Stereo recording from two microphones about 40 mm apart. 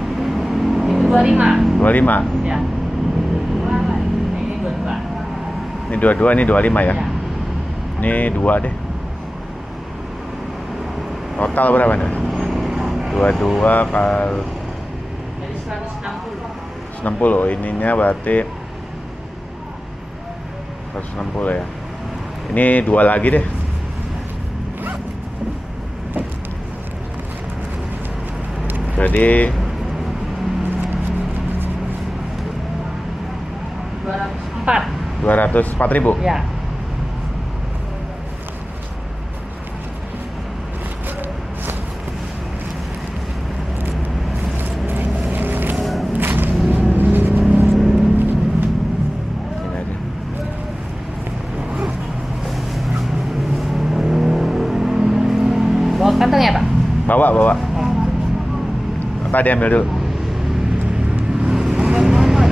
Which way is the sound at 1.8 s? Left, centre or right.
Left.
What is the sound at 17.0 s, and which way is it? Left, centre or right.
Speech, left.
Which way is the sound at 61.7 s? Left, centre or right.
Right.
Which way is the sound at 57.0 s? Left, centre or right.
Left.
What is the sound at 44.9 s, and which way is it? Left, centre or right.
Boat, right.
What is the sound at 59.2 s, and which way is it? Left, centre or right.
Speech, left.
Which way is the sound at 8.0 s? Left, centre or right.
Left.